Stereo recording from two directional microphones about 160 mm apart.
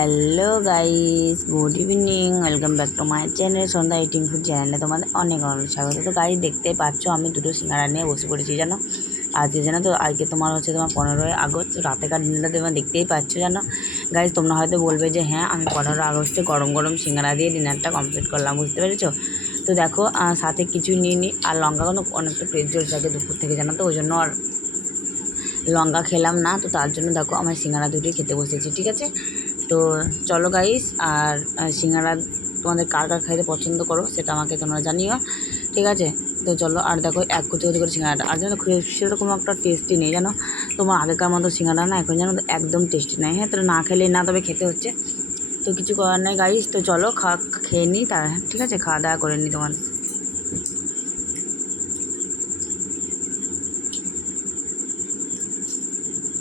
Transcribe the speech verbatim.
Hello guys, good evening, welcome back to my channel Sandhya eating food চ্যানেলে তোমাদের অনেক অনেক স্বাগত। তো গাইস দেখতেই পাচ্ছ আমি দুটো সিঙ্গাড়া নিয়ে বসে পড়েছি জানো। আজকে জানো তো আজকে তোমার হচ্ছে তোমার পনেরোই আগস্ট রাতেকার দিনটা তোমরা দেখতেই পাচ্ছ জানো। গাইস তোমরা হয়তো বলবে যে হ্যাঁ আমি পনেরোই আগস্টে গরম গরম সিঙ্গাড়া দিয়ে ডিনারটা কমপ্লিট করলাম, বুঝতে পেরেছো। তো দেখো সাথে কিছুই নিয়ে নিই, আর লঙ্কা কিন্তু অনেকটা পেট জ্বলছে আগে দুপুর থেকে জানো, তো ওই জন্য আর লঙ্কা খেলাম না। তো তার জন্য দেখো আমার সিঙ্গাড়া দুটি খেতে বসেছি, ঠিক আছে। তো চলো গাইস, আর সিঙ্গাড়া তোমাদের কার কার খাইতে পছন্দ করো সেটা আমাকে তোমরা জানিও, ঠিক আছে। তো চলো, আর দেখো এক কুচি কুচি করে সিঙ্গাড়াটা, আর যেন সেরকম একটা টেস্টি নেই জানো, তোমার আগেকার মতো সিঙ্গাড়া না এখন জানো তো একদম টেস্টি নেই। হ্যাঁ, তো না খেলে না, তবে খেতে হচ্ছে, তো কিছু করার নেই গাইস। তো চলো খা খেয়ে নিই তার, ঠিক আছে, খাওয়া দাওয়া করে নিই তোমার।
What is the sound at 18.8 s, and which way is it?
Speech, 5° left (ahead or behind).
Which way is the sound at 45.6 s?
10° right (ahead or behind).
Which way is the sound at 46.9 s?
5° left (ahead or behind).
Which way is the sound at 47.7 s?
25° left (ahead or behind).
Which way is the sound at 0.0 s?
25° left (ahead or behind).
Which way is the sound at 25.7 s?
5° left (ahead or behind).